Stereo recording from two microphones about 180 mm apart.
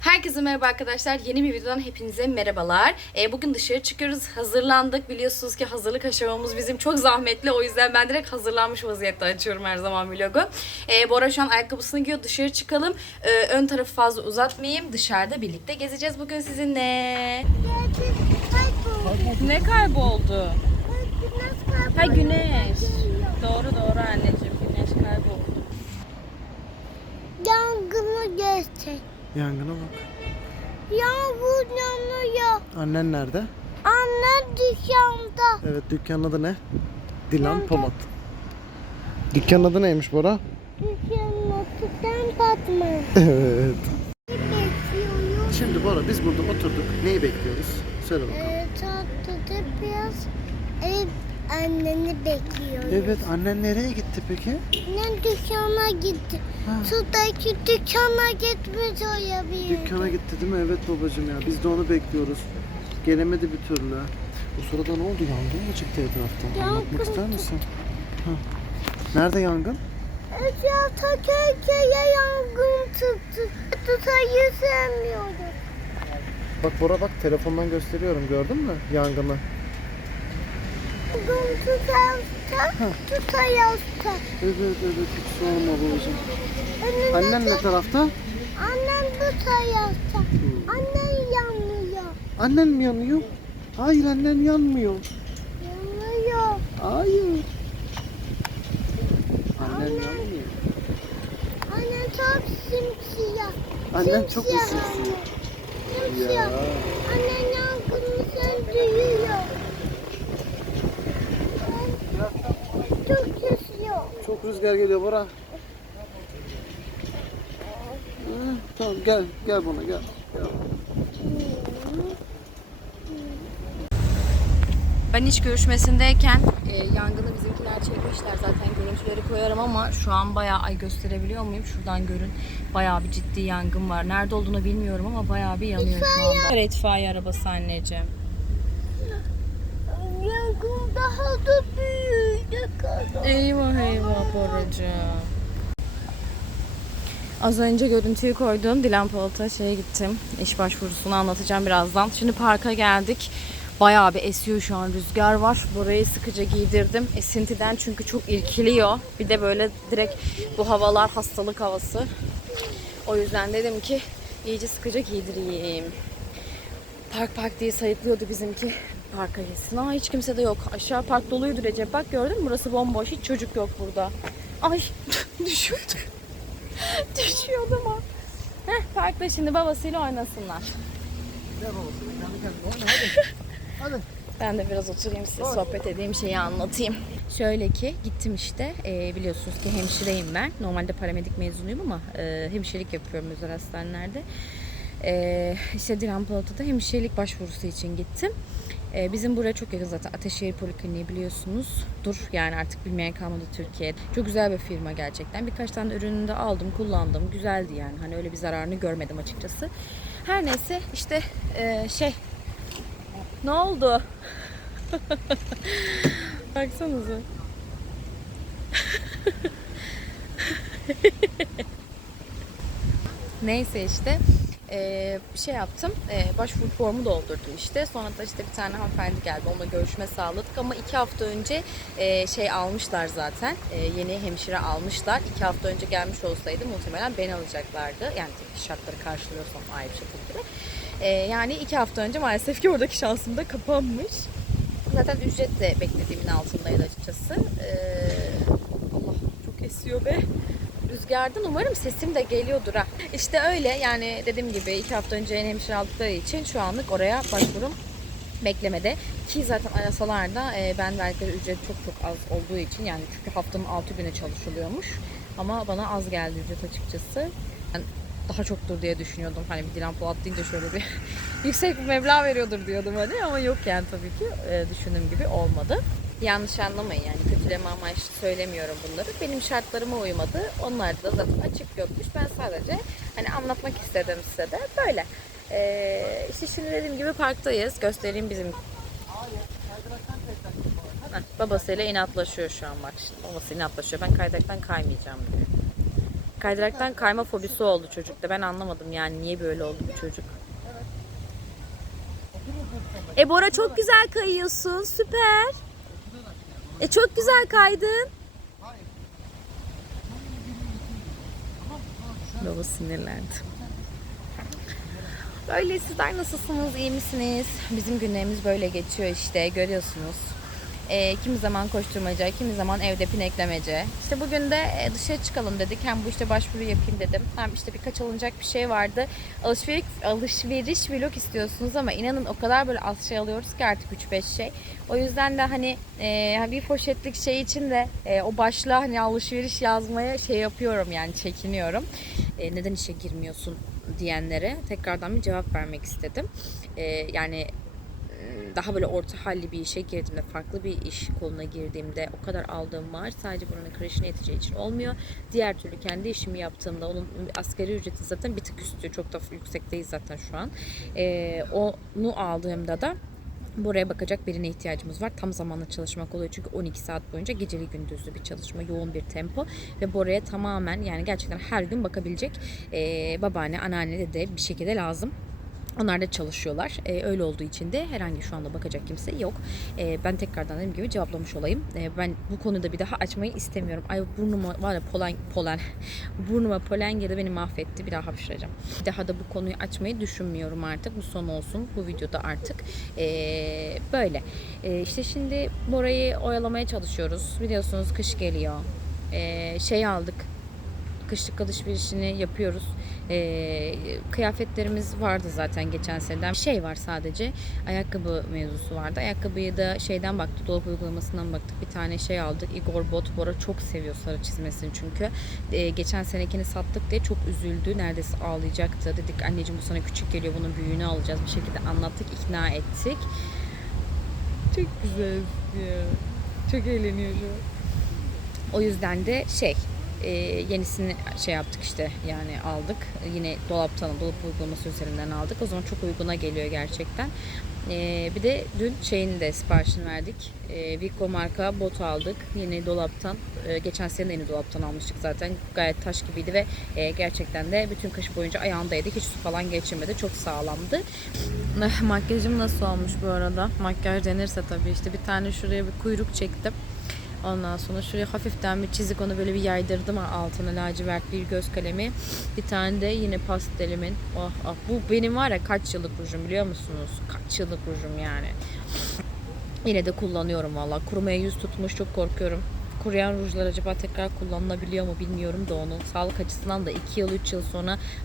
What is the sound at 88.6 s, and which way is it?
A child's voice, 15° right (ahead or behind).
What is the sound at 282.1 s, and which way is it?
Speech, 10° right (ahead or behind).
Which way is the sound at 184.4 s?
5° right (ahead or behind).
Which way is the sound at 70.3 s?
10° right (ahead or behind).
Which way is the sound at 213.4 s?
10° right (ahead or behind).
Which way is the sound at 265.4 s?
10° right (ahead or behind).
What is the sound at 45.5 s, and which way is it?
Speech, 5° left (ahead or behind).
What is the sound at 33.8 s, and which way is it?
Child singing, 15° right (ahead or behind).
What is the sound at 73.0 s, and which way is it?
Vehicle, 5° right (ahead or behind).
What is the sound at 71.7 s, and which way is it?
Child singing, 15° right (ahead or behind).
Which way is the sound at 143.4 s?
55° right (ahead or behind).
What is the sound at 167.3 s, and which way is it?
Speech, centre (ahead or behind).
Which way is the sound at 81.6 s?
10° right (ahead or behind).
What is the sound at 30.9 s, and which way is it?
A child's voice, 5° right (ahead or behind).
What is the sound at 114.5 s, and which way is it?
Speech, 30° left (ahead or behind).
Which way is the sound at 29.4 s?
5° left (ahead or behind).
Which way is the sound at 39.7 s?
25° right (ahead or behind).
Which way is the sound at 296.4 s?
10° right (ahead or behind).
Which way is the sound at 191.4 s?
10° right (ahead or behind).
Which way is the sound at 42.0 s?
5° right (ahead or behind).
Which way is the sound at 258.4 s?
5° right (ahead or behind).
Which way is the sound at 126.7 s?
20° right (ahead or behind).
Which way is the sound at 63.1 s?
10° left (ahead or behind).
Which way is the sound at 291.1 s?
5° right (ahead or behind).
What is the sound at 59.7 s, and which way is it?
Speech, 10° left (ahead or behind).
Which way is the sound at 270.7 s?
5° right (ahead or behind).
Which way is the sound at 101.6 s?
20° right (ahead or behind).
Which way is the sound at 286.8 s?
10° right (ahead or behind).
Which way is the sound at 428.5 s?
Centre (ahead or behind).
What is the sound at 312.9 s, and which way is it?
Speech, 10° right (ahead or behind).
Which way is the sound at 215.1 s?
Centre (ahead or behind).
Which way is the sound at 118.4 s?
35° left (ahead or behind).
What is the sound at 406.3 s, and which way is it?
Speech, centre (ahead or behind).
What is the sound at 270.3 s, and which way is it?
Speech, 25° right (ahead or behind).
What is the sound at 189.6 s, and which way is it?
Speech, 25° right (ahead or behind).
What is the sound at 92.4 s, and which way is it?
Speech, 20° left (ahead or behind).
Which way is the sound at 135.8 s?
20° right (ahead or behind).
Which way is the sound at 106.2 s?
25° right (ahead or behind).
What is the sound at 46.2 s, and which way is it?
Speech, 45° left (ahead or behind).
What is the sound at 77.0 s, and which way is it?
Speech, 30° left (ahead or behind).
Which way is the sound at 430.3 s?
Centre (ahead or behind).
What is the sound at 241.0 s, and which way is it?
Speech, 5° right (ahead or behind).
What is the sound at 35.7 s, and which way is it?
Speech, 10° left (ahead or behind).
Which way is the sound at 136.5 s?
40° right (ahead or behind).